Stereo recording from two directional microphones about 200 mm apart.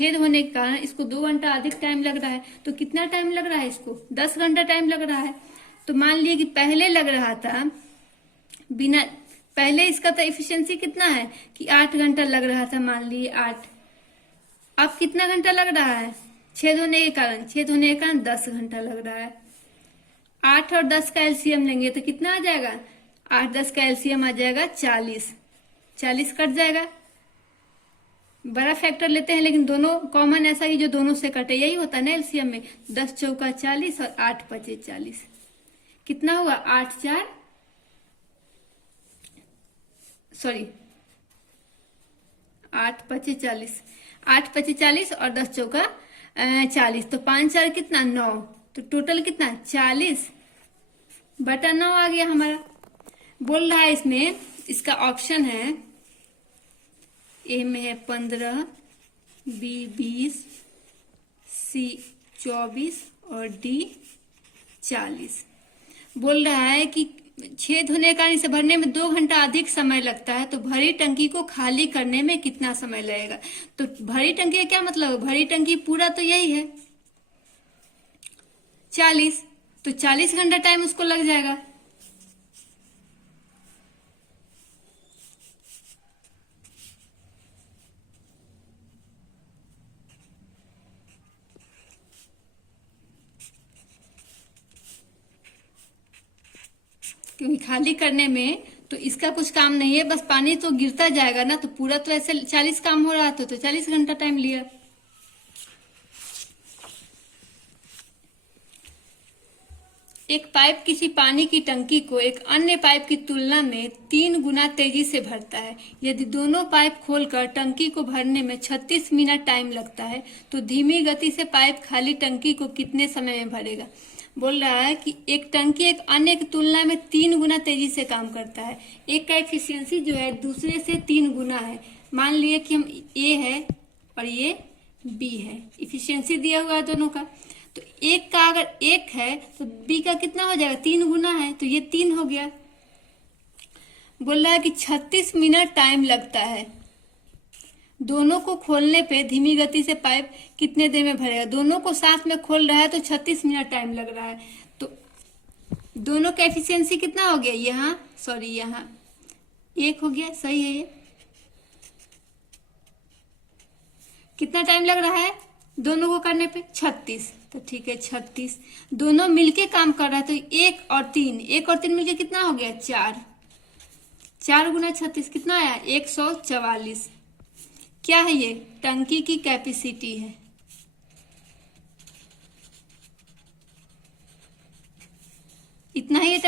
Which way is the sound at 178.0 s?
45° left (ahead or behind).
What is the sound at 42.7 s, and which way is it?
A woman's voice, 55° left (ahead or behind).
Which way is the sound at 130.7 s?
45° left (ahead or behind).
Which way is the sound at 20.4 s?
55° left (ahead or behind).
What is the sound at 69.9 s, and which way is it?
A woman's voice, 50° left (ahead or behind).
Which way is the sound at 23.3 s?
55° left (ahead or behind).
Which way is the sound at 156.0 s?
45° left (ahead or behind).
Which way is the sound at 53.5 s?
55° left (ahead or behind).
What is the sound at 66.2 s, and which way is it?
A woman's voice, 50° left (ahead or behind).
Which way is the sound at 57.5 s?
55° left (ahead or behind).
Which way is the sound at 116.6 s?
50° left (ahead or behind).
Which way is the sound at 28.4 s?
50° left (ahead or behind).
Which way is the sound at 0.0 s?
50° left (ahead or behind).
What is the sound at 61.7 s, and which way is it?
A woman's voice, 55° left (ahead or behind).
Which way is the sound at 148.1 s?
45° left (ahead or behind).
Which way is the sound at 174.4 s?
45° left (ahead or behind).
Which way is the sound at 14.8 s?
55° left (ahead or behind).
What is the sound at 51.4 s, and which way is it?
A woman's voice, 55° left (ahead or behind).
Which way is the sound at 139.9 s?
45° left (ahead or behind).